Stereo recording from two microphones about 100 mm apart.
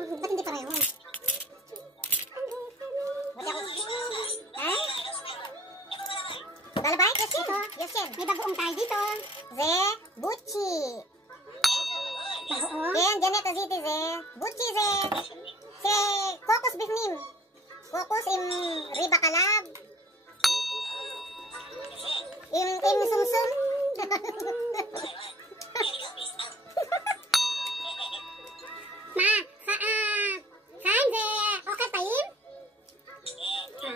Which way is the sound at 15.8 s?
30° left (ahead or behind).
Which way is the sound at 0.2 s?
30° right (ahead or behind).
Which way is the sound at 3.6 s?
60° left (ahead or behind).